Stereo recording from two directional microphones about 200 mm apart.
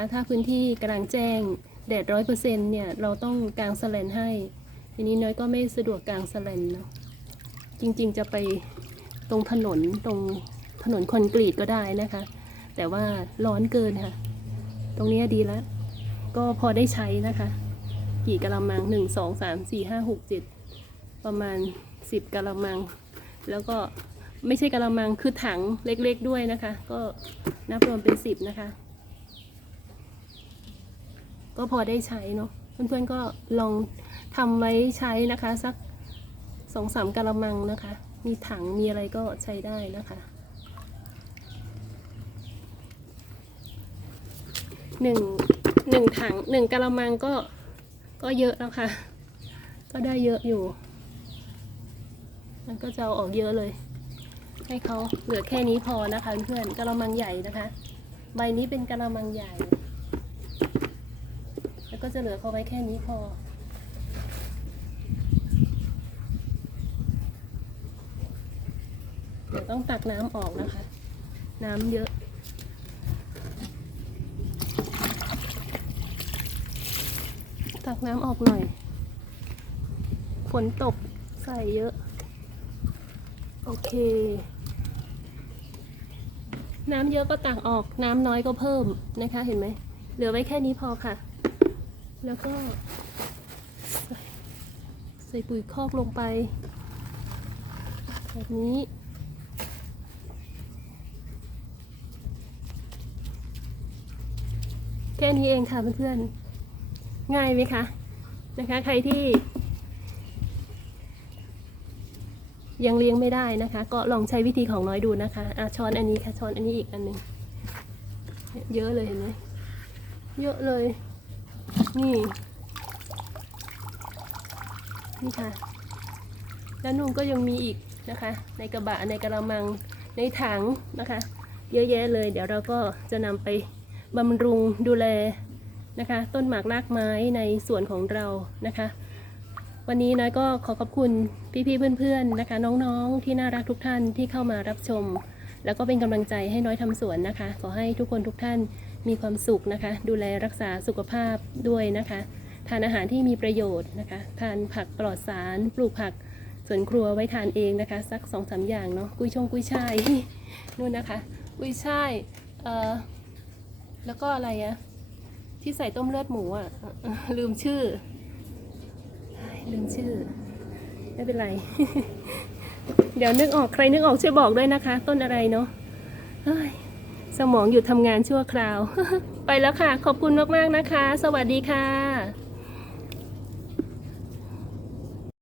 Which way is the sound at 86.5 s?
30° right (ahead or behind).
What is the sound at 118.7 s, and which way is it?
A woman's voice, 10° right (ahead or behind).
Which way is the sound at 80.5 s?
15° right (ahead or behind).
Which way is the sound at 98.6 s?
15° right (ahead or behind).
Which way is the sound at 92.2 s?
45° right (ahead or behind).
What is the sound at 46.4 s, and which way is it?
A woman's voice, centre (ahead or behind).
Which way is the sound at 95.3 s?
20° right (ahead or behind).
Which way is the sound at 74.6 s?
20° left (ahead or behind).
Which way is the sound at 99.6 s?
50° right (ahead or behind).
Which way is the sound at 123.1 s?
5° right (ahead or behind).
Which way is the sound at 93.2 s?
45° right (ahead or behind).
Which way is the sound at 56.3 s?
25° right (ahead or behind).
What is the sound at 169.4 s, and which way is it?
A woman's voice, 10° right (ahead or behind).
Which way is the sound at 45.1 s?
20° right (ahead or behind).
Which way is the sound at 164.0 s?
Centre (ahead or behind).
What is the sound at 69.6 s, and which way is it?
A woman's voice, 20° right (ahead or behind).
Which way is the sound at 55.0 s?
20° right (ahead or behind).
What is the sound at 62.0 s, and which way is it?
A woman's voice, 15° right (ahead or behind).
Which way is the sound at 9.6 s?
25° right (ahead or behind).